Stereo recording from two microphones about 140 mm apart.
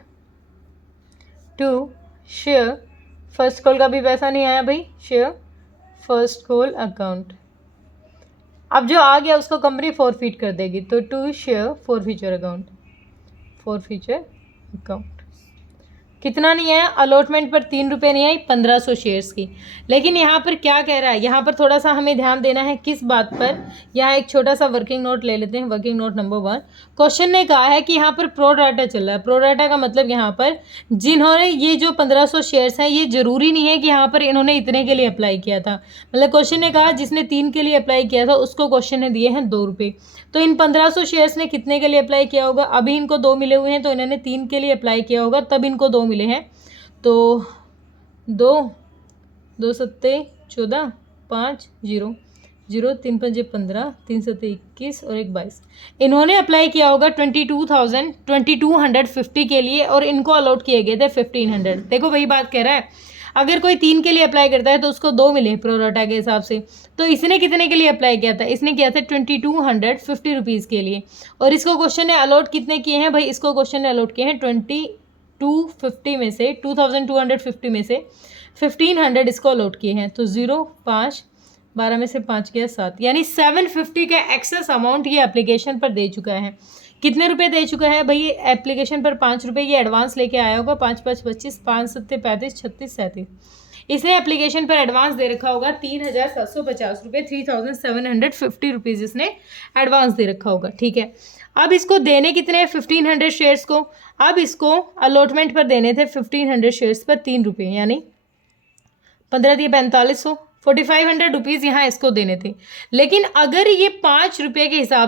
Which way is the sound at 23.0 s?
35° right (ahead or behind).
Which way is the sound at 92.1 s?
40° right (ahead or behind).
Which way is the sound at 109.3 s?
60° right (ahead or behind).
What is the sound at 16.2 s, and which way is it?
A woman's voice, 15° right (ahead or behind).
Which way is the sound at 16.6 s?
30° right (ahead or behind).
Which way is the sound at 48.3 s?
30° right (ahead or behind).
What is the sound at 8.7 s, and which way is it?
A woman's voice, 10° right (ahead or behind).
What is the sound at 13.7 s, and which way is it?
A woman's voice, 15° right (ahead or behind).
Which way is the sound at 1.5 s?
10° right (ahead or behind).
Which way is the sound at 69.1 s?
55° right (ahead or behind).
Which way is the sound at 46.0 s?
45° right (ahead or behind).